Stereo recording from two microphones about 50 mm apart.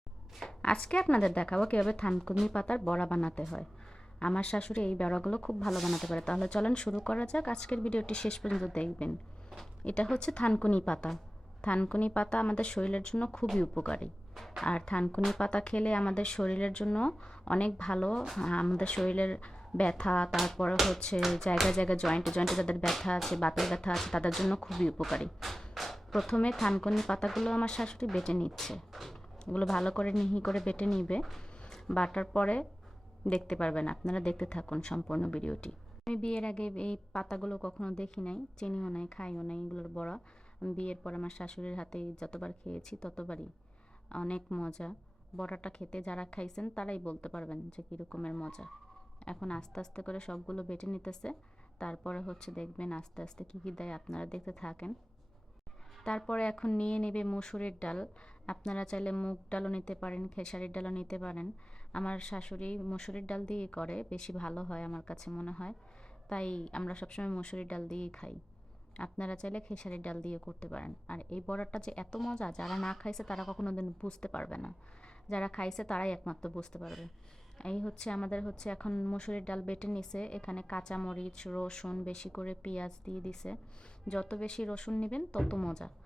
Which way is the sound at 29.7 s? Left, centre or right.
Centre.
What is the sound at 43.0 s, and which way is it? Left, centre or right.
A woman's voice, centre.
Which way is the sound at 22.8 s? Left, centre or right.
Centre.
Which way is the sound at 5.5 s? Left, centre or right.
Centre.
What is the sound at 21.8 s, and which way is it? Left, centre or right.
Speech, left.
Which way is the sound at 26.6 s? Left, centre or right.
Centre.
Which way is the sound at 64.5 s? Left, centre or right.
Left.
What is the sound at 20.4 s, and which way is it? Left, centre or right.
Speech, centre.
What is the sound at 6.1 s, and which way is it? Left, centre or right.
A woman's voice, centre.